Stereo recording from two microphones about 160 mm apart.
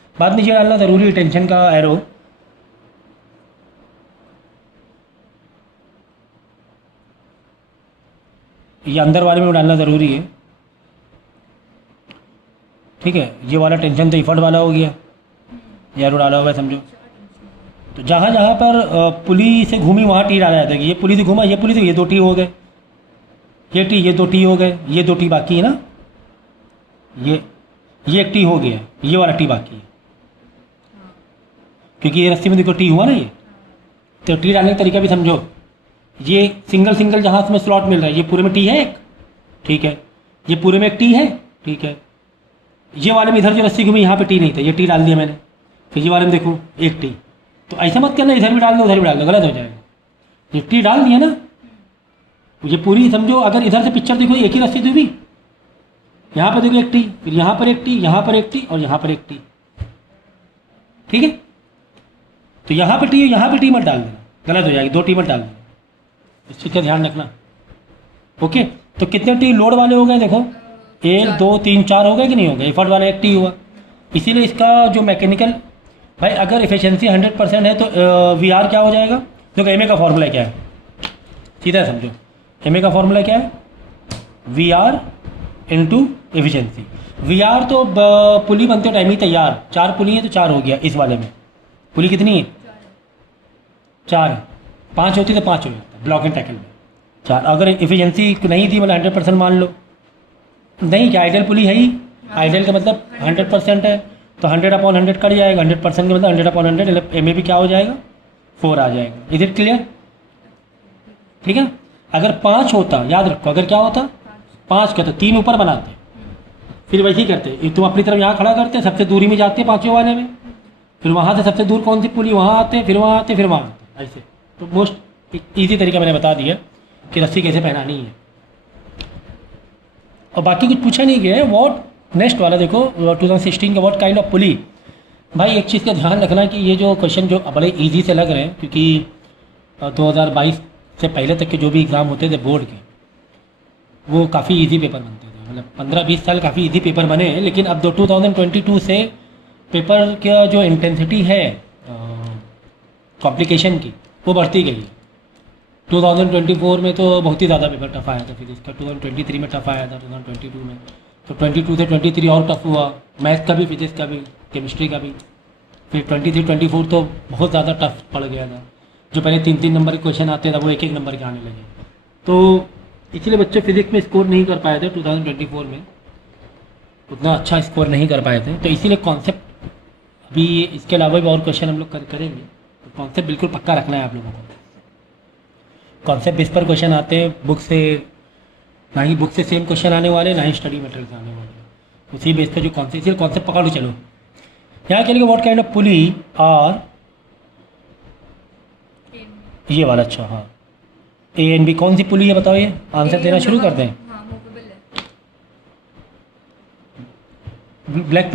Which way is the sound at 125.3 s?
45° right (ahead or behind).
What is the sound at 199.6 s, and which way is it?
A man's voice, 55° right (ahead or behind).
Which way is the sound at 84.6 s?
60° right (ahead or behind).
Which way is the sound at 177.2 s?
40° right (ahead or behind).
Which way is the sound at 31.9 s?
50° right (ahead or behind).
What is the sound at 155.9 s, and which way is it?
A man's voice, 35° right (ahead or behind).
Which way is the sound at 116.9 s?
45° right (ahead or behind).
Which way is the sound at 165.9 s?
50° right (ahead or behind).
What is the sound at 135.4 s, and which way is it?
A man's voice, 40° right (ahead or behind).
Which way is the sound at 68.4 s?
45° right (ahead or behind).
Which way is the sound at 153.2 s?
40° right (ahead or behind).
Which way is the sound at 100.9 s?
60° right (ahead or behind).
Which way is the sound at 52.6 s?
35° right (ahead or behind).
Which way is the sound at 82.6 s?
60° right (ahead or behind).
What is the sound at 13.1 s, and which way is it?
A man's voice, 65° right (ahead or behind).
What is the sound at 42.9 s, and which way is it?
A man's voice, 40° right (ahead or behind).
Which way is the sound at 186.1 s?
50° right (ahead or behind).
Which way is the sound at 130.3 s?
55° right (ahead or behind).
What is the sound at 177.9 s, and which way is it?
Speech, 70° right (ahead or behind).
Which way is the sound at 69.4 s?
45° right (ahead or behind).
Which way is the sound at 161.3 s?
40° right (ahead or behind).